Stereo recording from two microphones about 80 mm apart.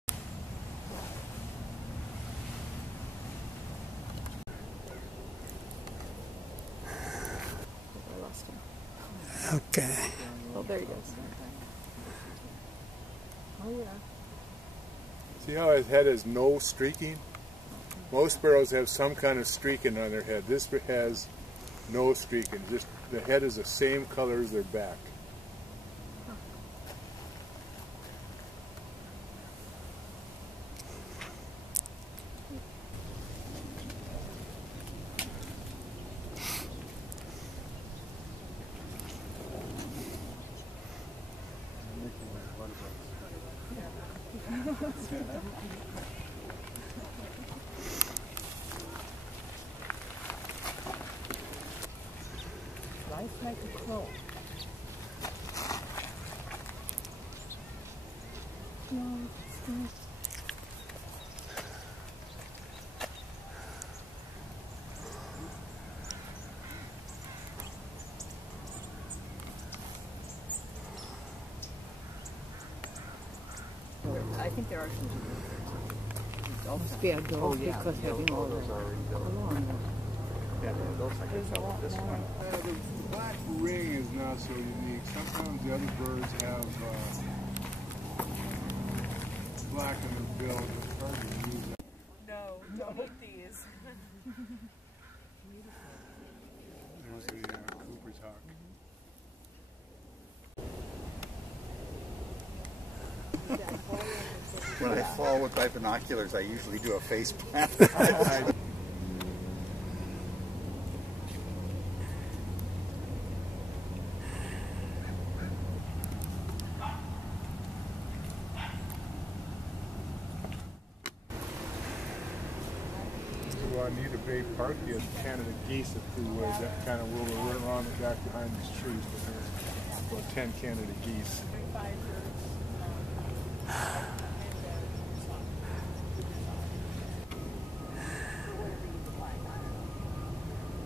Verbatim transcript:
Okay. Oh, there he goes. Oh, yeah. See how his head has no streaking? Most sparrows have some kind of streaking on their head. This has no streaking. Just the head is the same color as their back. Nice like a crow. No, it's good. I think there are some. Must be adults oh, yeah. because yeah, having all those are already yeah, the adults I can tell with this one. Uh, the black ring is not so unique. Sometimes the other birds have uh, black in their bill. It's hard to use that. No, don't eat these. There's the uh, Cooper's hawk. When I fall with my binoculars, I usually do a face plant. Juanita Bay Park is Canada geese that flew away. That kind of where we're around the back behind these trees, but there's about ten Canada geese.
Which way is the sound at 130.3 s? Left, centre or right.
Centre.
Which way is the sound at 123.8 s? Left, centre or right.
Right.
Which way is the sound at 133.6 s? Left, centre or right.
Centre.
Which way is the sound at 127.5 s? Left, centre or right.
Centre.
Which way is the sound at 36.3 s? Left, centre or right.
Centre.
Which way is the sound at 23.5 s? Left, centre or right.
Right.